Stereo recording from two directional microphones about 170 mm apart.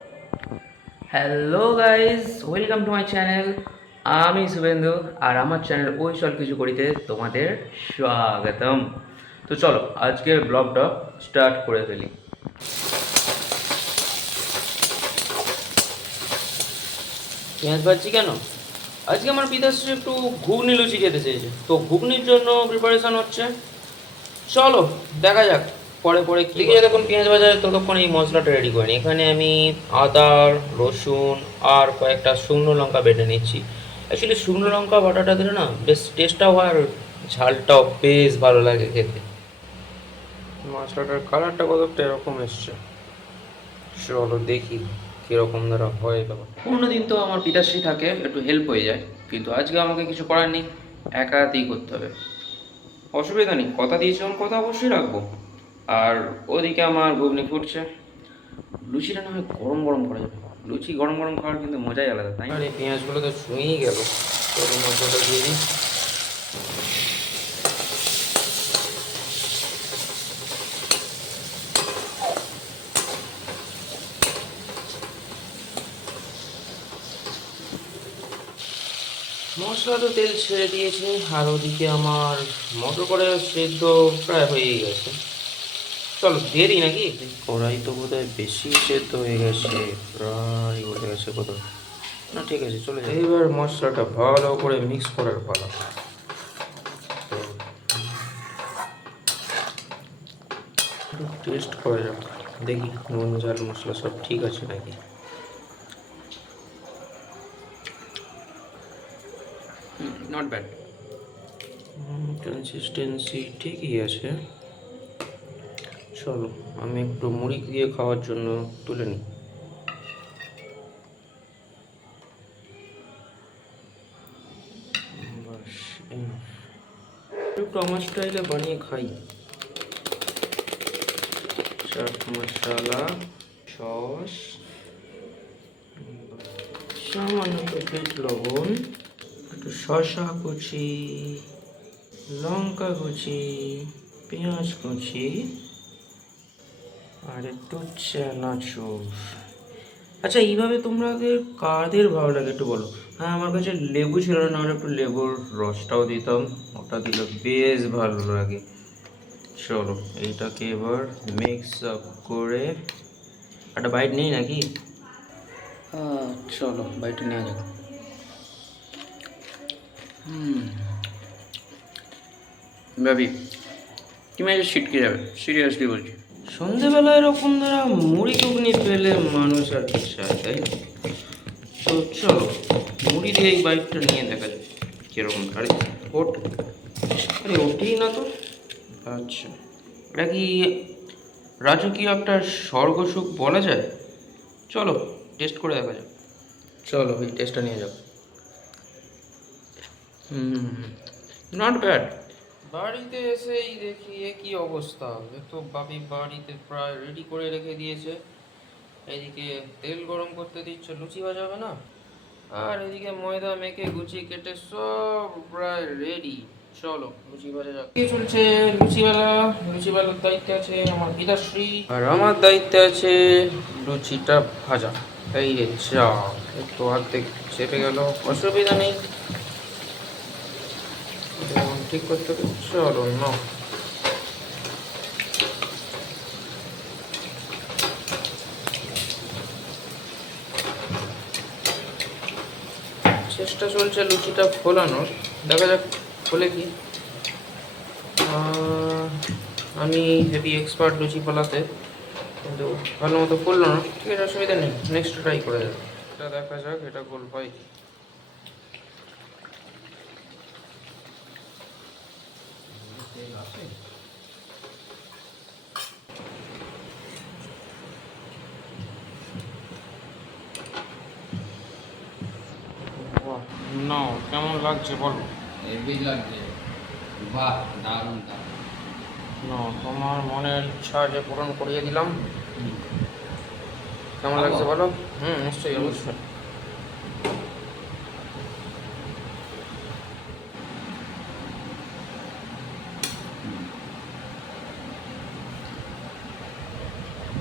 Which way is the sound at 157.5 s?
5° left (ahead or behind).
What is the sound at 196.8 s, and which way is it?
A man's voice, 5° left (ahead or behind).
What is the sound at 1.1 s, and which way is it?
Speech, 15° right (ahead or behind).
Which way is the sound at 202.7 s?
Centre (ahead or behind).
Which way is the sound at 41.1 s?
10° right (ahead or behind).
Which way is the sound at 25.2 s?
5° right (ahead or behind).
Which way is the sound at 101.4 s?
Centre (ahead or behind).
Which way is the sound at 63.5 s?
5° left (ahead or behind).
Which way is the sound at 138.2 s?
15° right (ahead or behind).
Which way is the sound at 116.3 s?
15° left (ahead or behind).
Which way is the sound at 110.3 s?
Centre (ahead or behind).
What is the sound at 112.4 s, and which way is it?
Speech, centre (ahead or behind).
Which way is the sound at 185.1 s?
Centre (ahead or behind).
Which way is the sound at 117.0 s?
Centre (ahead or behind).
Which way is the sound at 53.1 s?
10° right (ahead or behind).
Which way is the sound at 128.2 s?
5° left (ahead or behind).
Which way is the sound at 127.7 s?
Centre (ahead or behind).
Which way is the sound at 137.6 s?
15° right (ahead or behind).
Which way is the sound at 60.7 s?
15° right (ahead or behind).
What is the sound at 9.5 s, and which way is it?
Speech, 20° right (ahead or behind).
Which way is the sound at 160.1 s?
Centre (ahead or behind).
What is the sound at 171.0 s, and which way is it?
Music, centre (ahead or behind).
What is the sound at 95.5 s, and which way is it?
Speech, centre (ahead or behind).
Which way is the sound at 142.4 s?
5° left (ahead or behind).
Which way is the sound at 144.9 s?
5° left (ahead or behind).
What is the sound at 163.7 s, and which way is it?
A man's voice, 5° left (ahead or behind).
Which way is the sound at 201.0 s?
Centre (ahead or behind).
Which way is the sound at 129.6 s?
30° right (ahead or behind).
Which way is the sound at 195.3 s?
5° right (ahead or behind).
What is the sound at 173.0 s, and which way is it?
A man's voice, centre (ahead or behind).